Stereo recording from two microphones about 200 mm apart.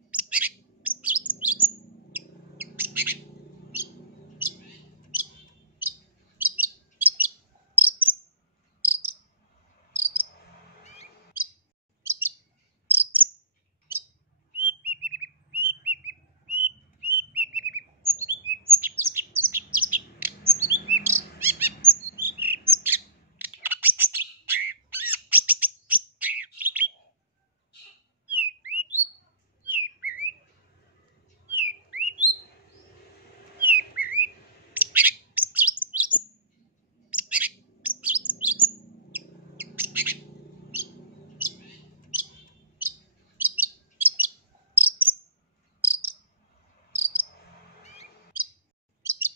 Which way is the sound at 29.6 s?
10° right (ahead or behind).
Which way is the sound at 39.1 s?
10° right (ahead or behind).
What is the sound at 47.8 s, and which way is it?
Mouse, 35° left (ahead or behind).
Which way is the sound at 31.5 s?
5° right (ahead or behind).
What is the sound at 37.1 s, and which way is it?
Chirp, 5° right (ahead or behind).